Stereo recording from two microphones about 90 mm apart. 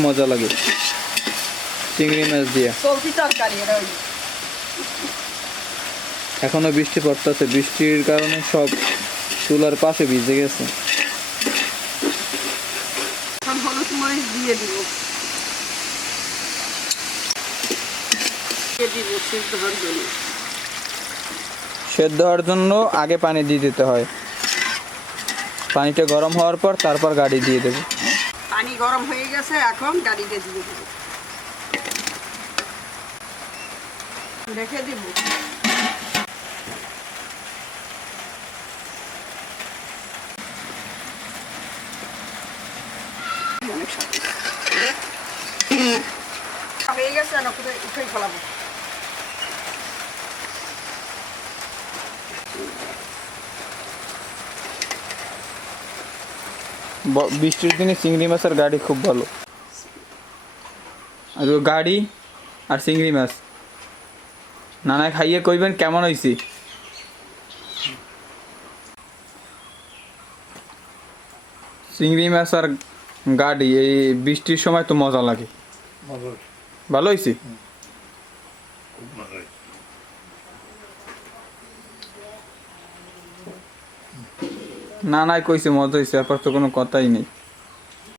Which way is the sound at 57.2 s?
5° right (ahead or behind).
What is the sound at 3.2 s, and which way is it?
Stir, centre (ahead or behind).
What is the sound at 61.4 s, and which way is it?
Speech, 20° right (ahead or behind).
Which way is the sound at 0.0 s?
10° right (ahead or behind).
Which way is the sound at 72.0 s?
15° right (ahead or behind).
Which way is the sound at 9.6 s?
10° right (ahead or behind).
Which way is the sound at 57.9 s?
15° right (ahead or behind).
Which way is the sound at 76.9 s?
15° right (ahead or behind).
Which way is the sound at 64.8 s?
20° right (ahead or behind).